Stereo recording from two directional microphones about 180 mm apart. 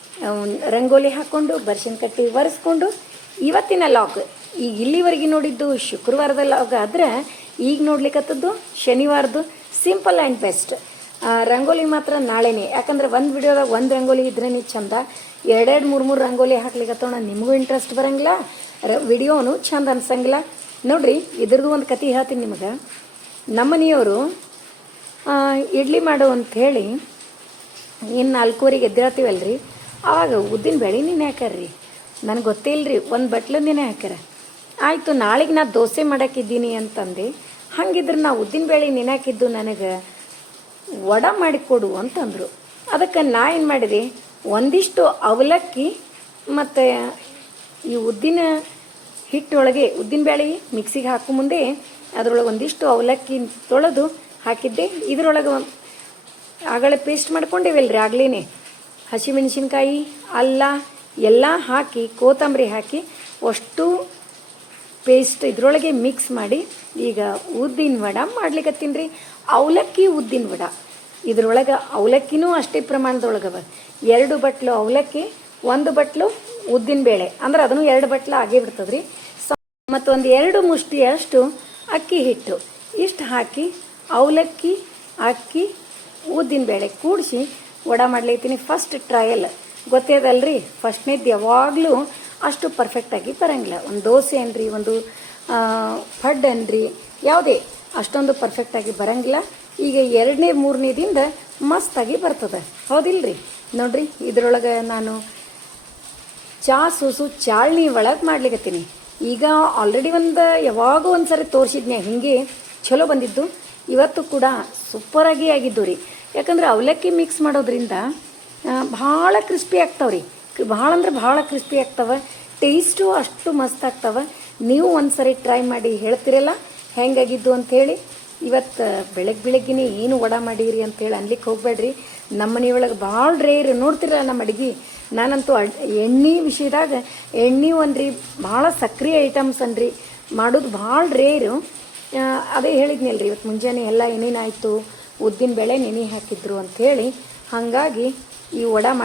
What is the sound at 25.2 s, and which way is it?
Speech, 10° left (ahead or behind).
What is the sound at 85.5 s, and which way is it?
Speech, 10° left (ahead or behind).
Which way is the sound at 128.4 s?
15° left (ahead or behind).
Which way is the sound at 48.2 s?
10° left (ahead or behind).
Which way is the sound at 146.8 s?
15° left (ahead or behind).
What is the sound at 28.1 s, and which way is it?
Speech, 15° left (ahead or behind).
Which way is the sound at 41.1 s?
15° left (ahead or behind).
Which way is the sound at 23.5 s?
15° left (ahead or behind).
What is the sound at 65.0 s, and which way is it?
Speech, 10° left (ahead or behind).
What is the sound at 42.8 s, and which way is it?
Speech, 10° left (ahead or behind).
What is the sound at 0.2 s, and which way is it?
Speech, 10° left (ahead or behind).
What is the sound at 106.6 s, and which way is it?
Speech, 15° left (ahead or behind).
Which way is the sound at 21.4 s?
15° left (ahead or behind).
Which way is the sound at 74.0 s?
10° left (ahead or behind).